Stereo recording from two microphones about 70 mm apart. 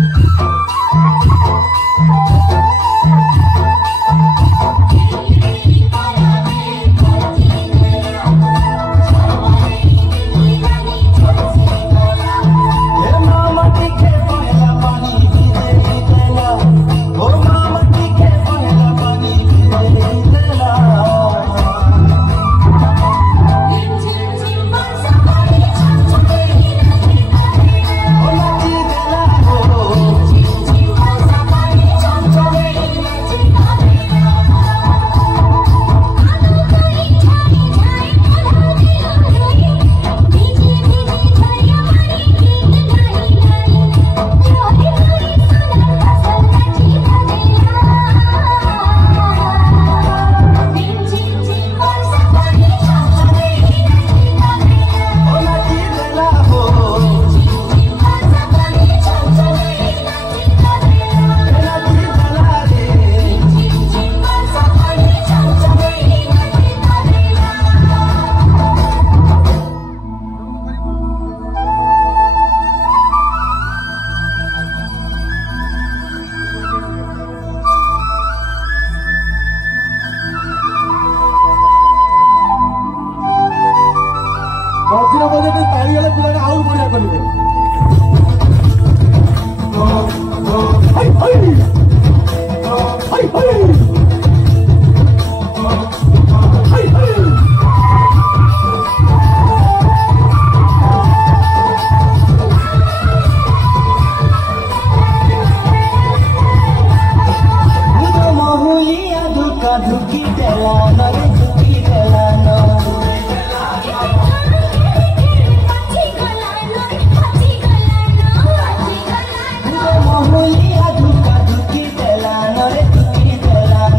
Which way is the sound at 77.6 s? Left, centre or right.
Left.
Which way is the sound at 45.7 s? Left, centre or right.
Left.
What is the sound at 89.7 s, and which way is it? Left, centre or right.
Music, left.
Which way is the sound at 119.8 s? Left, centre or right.
Left.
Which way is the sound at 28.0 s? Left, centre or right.
Left.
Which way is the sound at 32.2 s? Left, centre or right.
Left.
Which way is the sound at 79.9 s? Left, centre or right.
Left.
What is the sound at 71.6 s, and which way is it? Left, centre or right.
Flute, left.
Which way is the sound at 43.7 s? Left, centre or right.
Left.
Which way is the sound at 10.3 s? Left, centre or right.
Left.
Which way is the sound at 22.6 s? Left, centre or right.
Left.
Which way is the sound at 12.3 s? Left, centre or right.
Left.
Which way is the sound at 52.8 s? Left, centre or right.
Left.